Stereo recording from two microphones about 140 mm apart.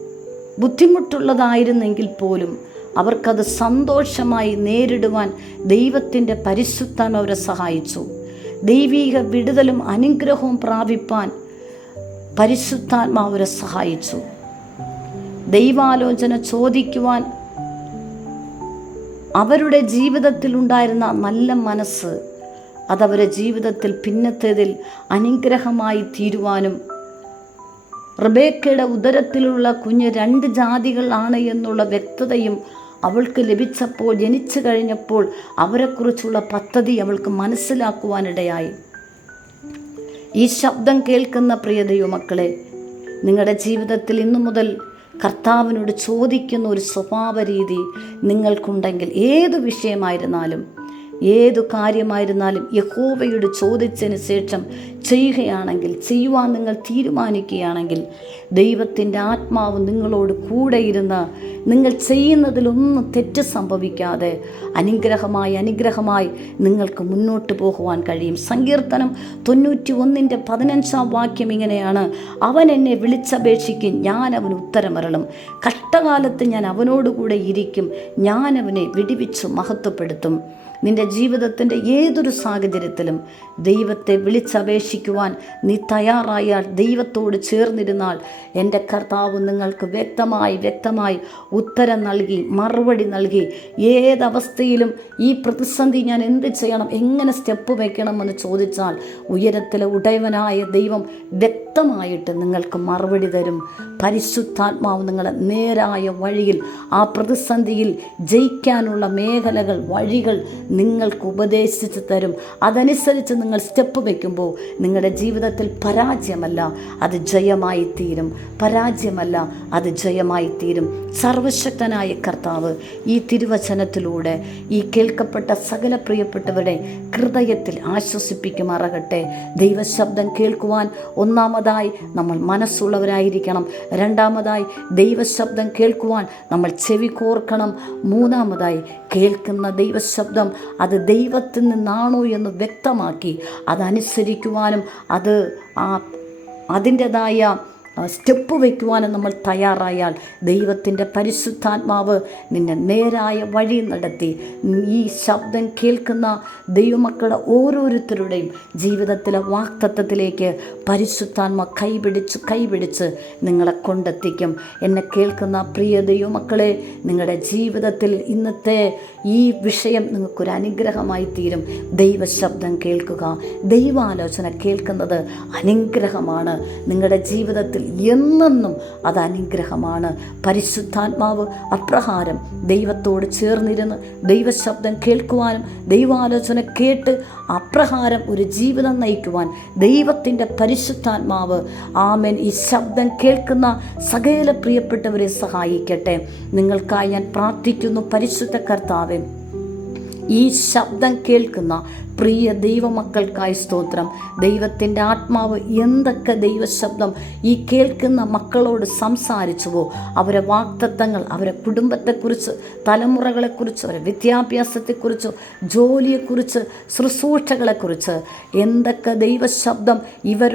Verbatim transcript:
ബുദ്ധിമുട്ടുള്ളതായിരുന്നെങ്കിൽ പോലും അവർക്കത് സന്തോഷമായി നേരിടുവാൻ ദൈവത്തിൻ്റെ പരിശുദ്ധാത്മാവ് അവരെ സഹായിച്ചു. ദൈവീക വിടുതലും അനുഗ്രഹവും പ്രാപിപ്പാൻ പരിശുദ്ധാത്മാവ് അവരെ സഹായിച്ചു. ദൈവാലോചന ചോദിക്കുവാൻ അവരുടെ ജീവിതത്തിലുണ്ടായിരുന്ന നല്ല മനസ്സ് അതവരുടെ ജീവിതത്തിൽ പിന്നത്തേതിൽ അനുഗ്രഹമായി തീരുവാനും, റിബേക്കയുടെ ഉദരത്തിലുള്ള കുഞ്ഞ് രണ്ട് ജാതികളാണ് എന്നുള്ള വ്യക്തതയും അവൾക്ക് ലഭിച്ചപ്പോൾ, ജനിച്ചു കഴിഞ്ഞപ്പോൾ അവരെക്കുറിച്ചുള്ള പദ്ധതി അവൾക്ക് മനസ്സിലാക്കുവാനിടയായി. ഈ ശബ്ദം കേൾക്കുന്ന പ്രിയ ദൈവമക്കളെ, നിങ്ങളുടെ ജീവിതത്തിൽ ഇന്നു മുതൽ കർത്താവിനോട് ചോദിക്കുന്ന ഒരു സ്വഭാവ രീതി നിങ്ങൾക്കുണ്ടെങ്കിൽ, ഏത് വിഷയമായിരുന്നാലും ഏതു കാര്യമായിരുന്നാലും യഹോവയോട് ചോദിച്ചതിന് ശേഷം ചെയ്യുകയാണെങ്കിൽ, ചെയ്യുവാൻ നിങ്ങൾ തീരുമാനിക്കുകയാണെങ്കിൽ, ദൈവത്തിൻ്റെ ആത്മാവ് നിങ്ങളോട് കൂടെ ഇരുന്ന് നിങ്ങൾ ചെയ്യുന്നതിലൊന്നും തെറ്റ് സംഭവിക്കാതെ അനുഗ്രഹമായി അനുഗ്രഹമായി നിങ്ങൾക്ക് മുന്നോട്ട് പോകുവാൻ കഴിയും. സങ്കീർത്തനം തൊണ്ണൂറ്റി ഒന്നിൻ്റെ പതിനഞ്ചാം വാക്യം ഇങ്ങനെയാണ്: അവൻ എന്നെ വിളിച്ചപേക്ഷിക്കും, ഞാൻ അവന് ഉത്തരമരുളും. കഷ്ടകാലത്ത് ഞാൻ അവനോടുകൂടെ ഇരിക്കും, ഞാൻ അവനെ വിടുവിച്ചു മഹത്വപ്പെടുത്തും. നിൻ്റെ ജീവിതത്തിൻ്റെ ഏതൊരു സാഹചര്യത്തിലും ദൈവത്തെ വിളിച്ചപേക്ഷിക്കുവാൻ നീ തയ്യാറായാൽ, ദൈവത്തോട് ചേർന്നിരുന്നാൽ, എൻ്റെ കർത്താവ് നിങ്ങൾക്ക് വ്യക്തമായി വ്യക്തമായി ഉത്തരം നൽകി, മറുപടി നൽകി. ഏതവസ്ഥയിലും ഈ പ്രതിസന്ധി ഞാൻ എന്ത് ചെയ്യണം, എങ്ങനെ സ്റ്റെപ്പ് വയ്ക്കണമെന്ന് ചോദിച്ചാൽ ഉയരത്തിലെ ഉടയവനായ ദൈവം വ്യക്തമായിട്ട് നിങ്ങൾക്ക് മറുപടി തരും. പരിശുദ്ധാത്മാവ് നിങ്ങളെ നേരായ വഴിയിൽ, ആ പ്രതിസന്ധിയിൽ ജയിക്കാനുള്ള മേഖലകൾ, വഴികൾ നിങ്ങൾക്ക് ഉപദേശിച്ച് തരും. അതനുസരിച്ച് നിങ്ങൾ സ്റ്റെപ്പ് വയ്ക്കുമ്പോൾ നിങ്ങളുടെ ജീവിതത്തിൽ പരാജയമല്ല, അത് ജയമായി തീരും. പരാജയമല്ല, അത് ജയമായി തീരും. സർവശക്തനായ കർത്താവ് ഈ തിരുവചനത്തിലൂടെ ഈ കേൾക്കപ്പെട്ട സകല പ്രിയപ്പെട്ടവരുടെ ഹൃദയത്തിൽ ആശ്വസിപ്പിക്കുമാറാകട്ടെ. ദൈവശബ്ദം കേൾക്കുവാൻ ഒന്നാമതായി നമ്മൾ മനസ്സുള്ളവരായിരിക്കണം. രണ്ടാമതായി ദൈവശബ്ദം കേൾക്കുവാൻ നമ്മൾ ചെവി കോർക്കണം. മൂന്നാമതായി കേൾക്കുന്ന ദൈവശബ്ദം അത് ദൈവത്തിൽ നിന്നാണോ എന്ന് വ്യക്തമാക്കി അതനുസരിക്കുവാനും അത് ആ അതിൻ്റെതായ സ്റ്റെപ്പ് വയ്ക്കുവാനും നമ്മൾ തയ്യാറായാൽ ദൈവത്തിൻ്റെ പരിശുദ്ധാത്മാവ് നിന്നെ നേരായ വഴി നടത്തി ഈ ശബ്ദം കേൾക്കുന്ന ദൈവമക്കളുടെ ഓരോരുത്തരുടെയും ജീവിതത്തിലെ വാക്തത്വത്തിലേക്ക് പരിശുദ്ധാത്മ കൈപിടിച്ച് കൈപിടിച്ച് നിങ്ങളെ കൊണ്ടെത്തിക്കും. എന്നെ കേൾക്കുന്ന പ്രിയ ദൈവമക്കളെ, നിങ്ങളുടെ ജീവിതത്തിൽ ഇന്നത്തെ ഈ വിഷയം നിങ്ങൾക്കൊരു അനുഗ്രഹമായി തീരും. ദൈവശബ്ദം കേൾക്കുക, ദൈവാലോചന കേൾക്കുന്നത് അനുഗ്രഹമാണ്. നിങ്ങളുടെ ജീവിതത്തിൽ എന്നെന്നും അത് അനുഗ്രഹമാണ്. പരിശുദ്ധാത്മാവ് അപ്രകാരം ദൈവത്തോട് ചേർന്നിരുന്ന് ദൈവശബ്ദം കേൾക്കുവാനും ദൈവാലോചന കേട്ട് അപ്രകാരം ഒരു ജീവിതം നയിക്കുവാൻ ദൈവത്തിൻ്റെ പരിശുദ്ധാത്മാവ് ആമേൻ ഈ ശബ്ദം കേൾക്കുന്ന സകല പ്രിയപ്പെട്ടവരെ സഹായിക്കട്ടെ. നിങ്ങൾക്കായി ഞാൻ പ്രാർത്ഥിക്കുന്നു. പരിശുദ്ധ കർത്താവേ, ഈ ശബ്ദം കേൾക്കുന്ന പ്രിയ ദൈവമക്കൾക്കായി സ്തോത്രം. ദൈവത്തിൻ്റെ ആത്മാവ് എന്തൊക്കെ ദൈവശബ്ദം ഈ കേൾക്കുന്ന മക്കളോട് സംസാരിച്ചുവോ, അവരെ വാക്തത്വങ്ങൾ, അവരെ കുടുംബത്തെക്കുറിച്ച്, തലമുറകളെക്കുറിച്ച്, അവരെ വിദ്യാഭ്യാസത്തെക്കുറിച്ച്, ജോലിയെക്കുറിച്ച്, ശുശ്രൂഷകളെക്കുറിച്ച് എന്തൊക്കെ ദൈവശബ്ദം ഇവർ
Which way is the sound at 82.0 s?
15° left (ahead or behind).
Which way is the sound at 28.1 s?
Centre (ahead or behind).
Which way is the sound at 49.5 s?
10° left (ahead or behind).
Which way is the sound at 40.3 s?
Centre (ahead or behind).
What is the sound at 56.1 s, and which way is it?
A woman's voice, 15° left (ahead or behind).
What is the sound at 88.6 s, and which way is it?
Speech, 15° left (ahead or behind).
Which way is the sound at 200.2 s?
15° left (ahead or behind).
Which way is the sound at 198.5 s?
15° left (ahead or behind).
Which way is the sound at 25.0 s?
10° right (ahead or behind).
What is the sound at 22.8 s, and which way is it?
A woman's voice, centre (ahead or behind).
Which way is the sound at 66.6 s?
20° left (ahead or behind).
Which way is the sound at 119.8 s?
5° left (ahead or behind).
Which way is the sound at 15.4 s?
Centre (ahead or behind).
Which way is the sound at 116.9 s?
Centre (ahead or behind).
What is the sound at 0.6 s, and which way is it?
A woman's voice, centre (ahead or behind).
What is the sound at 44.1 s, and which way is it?
Speech, 5° left (ahead or behind).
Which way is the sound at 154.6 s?
15° left (ahead or behind).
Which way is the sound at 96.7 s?
25° left (ahead or behind).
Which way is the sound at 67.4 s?
Centre (ahead or behind).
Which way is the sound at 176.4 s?
20° left (ahead or behind).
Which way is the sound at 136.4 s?
5° left (ahead or behind).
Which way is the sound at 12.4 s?
Centre (ahead or behind).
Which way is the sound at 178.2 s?
25° left (ahead or behind).